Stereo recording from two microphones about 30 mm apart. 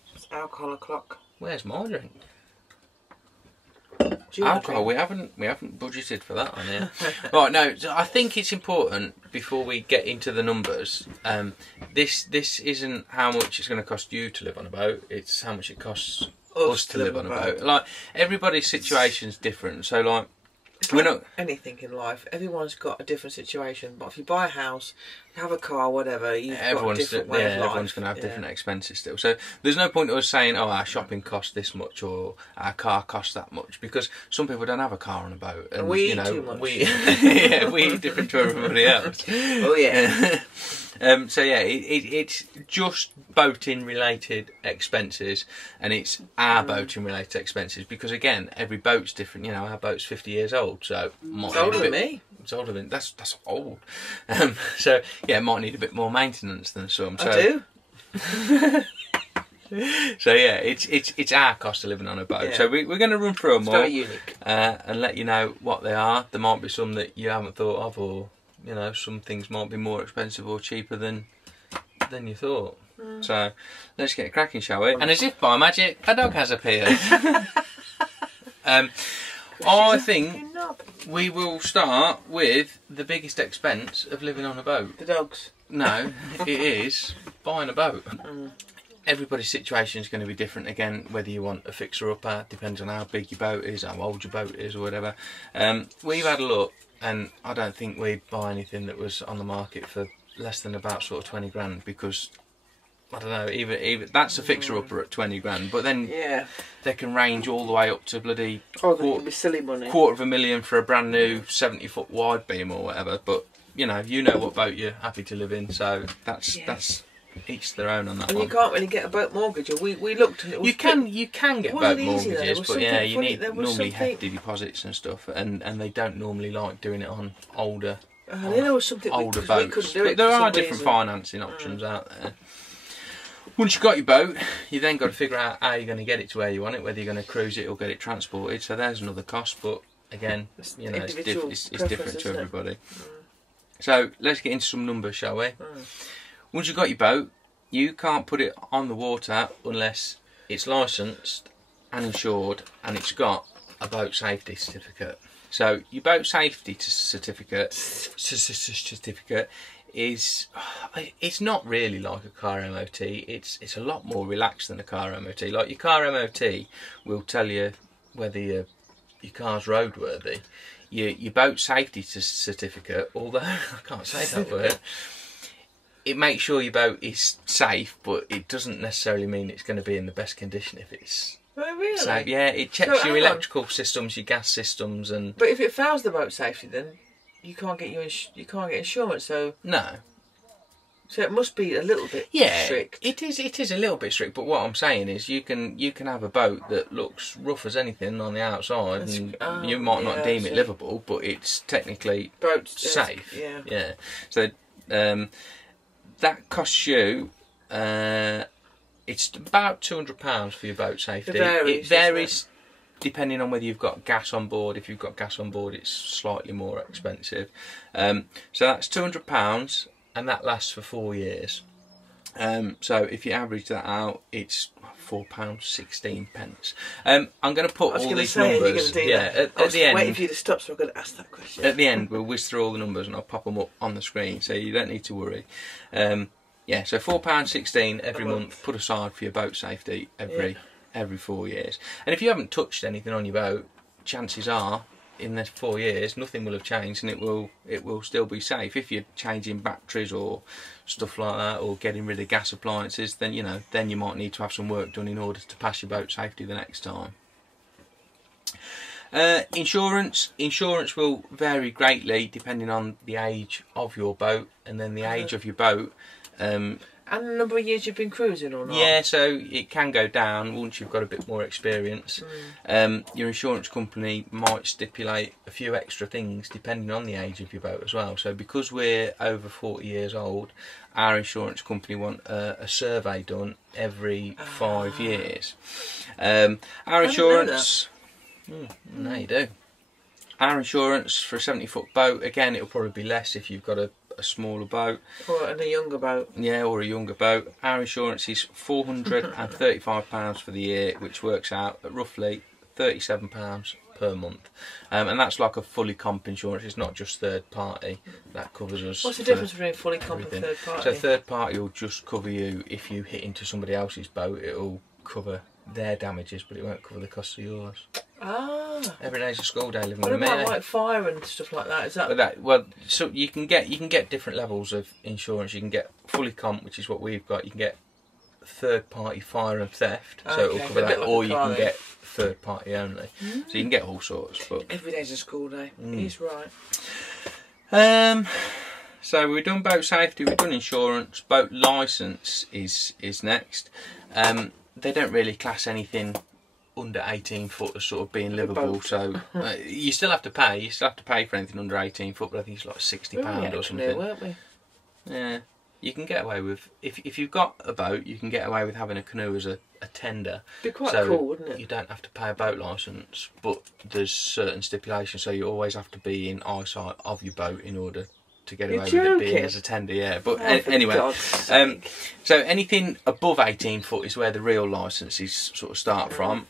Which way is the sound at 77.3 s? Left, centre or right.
Centre.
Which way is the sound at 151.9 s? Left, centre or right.
Centre.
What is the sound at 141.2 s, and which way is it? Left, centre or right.
Speech, centre.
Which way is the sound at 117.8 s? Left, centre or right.
Centre.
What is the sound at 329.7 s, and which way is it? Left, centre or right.
Speech, centre.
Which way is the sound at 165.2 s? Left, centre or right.
Centre.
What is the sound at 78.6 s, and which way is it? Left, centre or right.
Speech, centre.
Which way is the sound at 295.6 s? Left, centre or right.
Centre.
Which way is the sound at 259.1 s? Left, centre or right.
Centre.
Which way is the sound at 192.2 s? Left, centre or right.
Right.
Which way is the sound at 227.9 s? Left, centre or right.
Centre.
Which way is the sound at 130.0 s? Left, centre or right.
Centre.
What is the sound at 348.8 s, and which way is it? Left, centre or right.
Speech, centre.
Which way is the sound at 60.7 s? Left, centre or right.
Right.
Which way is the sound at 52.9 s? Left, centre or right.
Right.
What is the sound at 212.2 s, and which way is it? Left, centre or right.
Speech, centre.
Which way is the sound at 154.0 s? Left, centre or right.
Centre.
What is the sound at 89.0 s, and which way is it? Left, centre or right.
Speech, centre.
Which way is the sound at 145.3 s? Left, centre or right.
Centre.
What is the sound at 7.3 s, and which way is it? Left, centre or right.
Speech, right.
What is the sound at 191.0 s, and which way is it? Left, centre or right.
Speech, centre.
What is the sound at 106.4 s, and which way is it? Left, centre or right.
Speech, centre.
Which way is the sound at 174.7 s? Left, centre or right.
Centre.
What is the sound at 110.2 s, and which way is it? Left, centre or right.
Speech, centre.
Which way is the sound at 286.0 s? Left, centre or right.
Centre.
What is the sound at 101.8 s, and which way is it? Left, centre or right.
Speech, centre.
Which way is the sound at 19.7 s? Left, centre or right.
Centre.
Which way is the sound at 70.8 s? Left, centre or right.
Centre.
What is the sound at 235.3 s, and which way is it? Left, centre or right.
Speech, centre.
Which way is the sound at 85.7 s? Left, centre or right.
Centre.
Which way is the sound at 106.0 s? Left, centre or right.
Centre.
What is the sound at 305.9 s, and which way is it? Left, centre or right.
Speech, centre.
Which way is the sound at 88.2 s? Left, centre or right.
Centre.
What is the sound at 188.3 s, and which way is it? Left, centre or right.
Speech, centre.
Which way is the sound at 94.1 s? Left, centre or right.
Centre.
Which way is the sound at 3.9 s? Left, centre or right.
Centre.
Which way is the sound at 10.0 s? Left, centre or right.
Centre.